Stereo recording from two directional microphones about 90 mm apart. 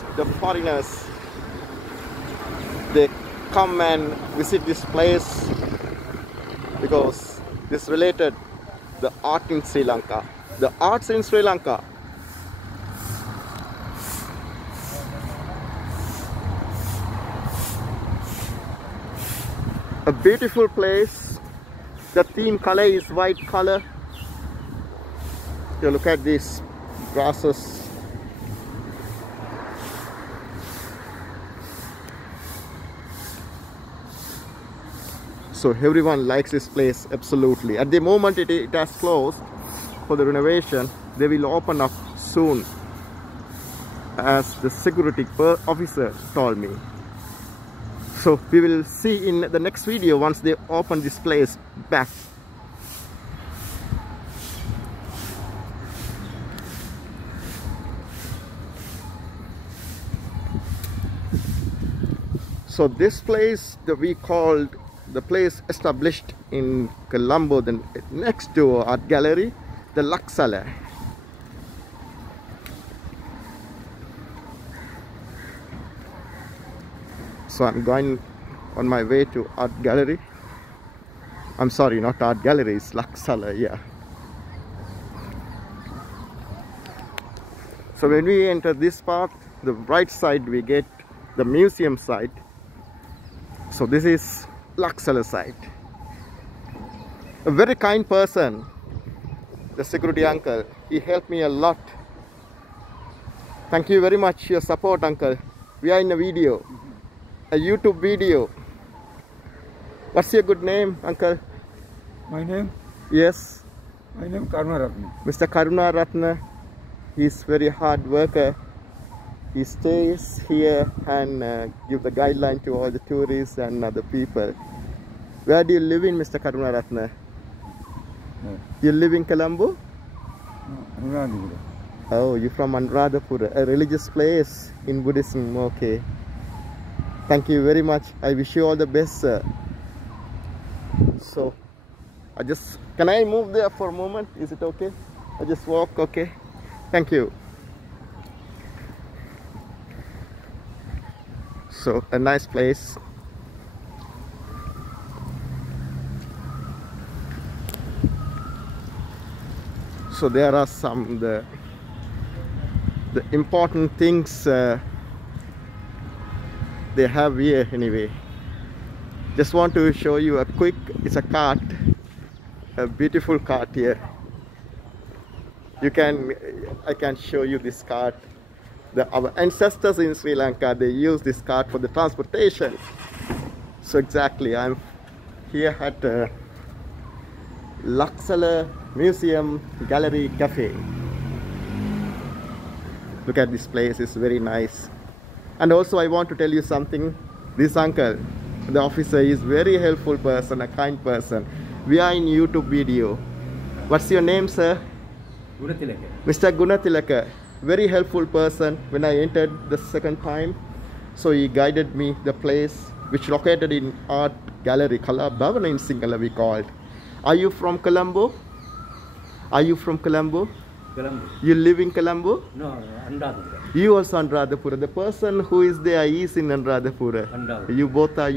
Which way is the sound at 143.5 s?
10° left (ahead or behind).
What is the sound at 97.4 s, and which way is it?
Speech, 5° left (ahead or behind).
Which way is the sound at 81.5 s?
5° left (ahead or behind).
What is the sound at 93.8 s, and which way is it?
Speech, 15° left (ahead or behind).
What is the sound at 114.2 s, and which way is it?
Speech, 15° right (ahead or behind).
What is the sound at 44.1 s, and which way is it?
Speech, 25° left (ahead or behind).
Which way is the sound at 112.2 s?
15° right (ahead or behind).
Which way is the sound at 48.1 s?
20° left (ahead or behind).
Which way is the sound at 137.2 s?
35° right (ahead or behind).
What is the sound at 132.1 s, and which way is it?
Speech, 35° right (ahead or behind).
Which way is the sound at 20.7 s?
20° left (ahead or behind).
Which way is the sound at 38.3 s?
10° left (ahead or behind).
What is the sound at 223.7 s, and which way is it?
Speech, 5° right (ahead or behind).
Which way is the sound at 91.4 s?
10° left (ahead or behind).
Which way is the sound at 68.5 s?
Centre (ahead or behind).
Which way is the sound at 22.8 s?
25° left (ahead or behind).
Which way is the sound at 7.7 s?
5° left (ahead or behind).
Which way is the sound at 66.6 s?
15° right (ahead or behind).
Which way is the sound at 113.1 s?
25° right (ahead or behind).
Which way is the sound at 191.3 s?
10° right (ahead or behind).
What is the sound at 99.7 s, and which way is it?
Speech, 5° right (ahead or behind).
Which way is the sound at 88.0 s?
10° left (ahead or behind).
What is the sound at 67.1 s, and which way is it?
Speech, centre (ahead or behind).